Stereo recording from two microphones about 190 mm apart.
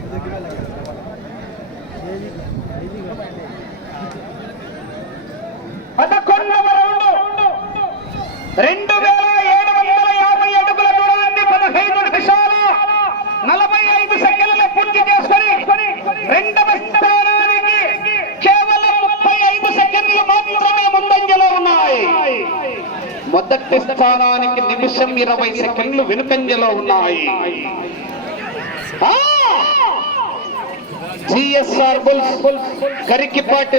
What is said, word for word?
పదకొండవ రౌండ్ రెండు వేల ఏడు వందల యాభై అడుగుల దూరాన్ని పదహైదు నిమిషాలు నలభై ఐదు సెకండ్లు పూర్తి చేసుకొని రెండవ స్థానానికి కేవలం ముప్పై ఐదు సెకండ్లు మాత్రమే ముందంజలో ఉన్నాయి. మొదటి స్థానానికి నిమిషం ఇరవై సెకండ్లు వెనుకంజలో ఉన్నాయి. GSR bulls Garikipati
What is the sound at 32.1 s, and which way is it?
Speech, 50° left (ahead or behind).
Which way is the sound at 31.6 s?
40° left (ahead or behind).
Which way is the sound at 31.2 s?
55° left (ahead or behind).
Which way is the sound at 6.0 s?
45° left (ahead or behind).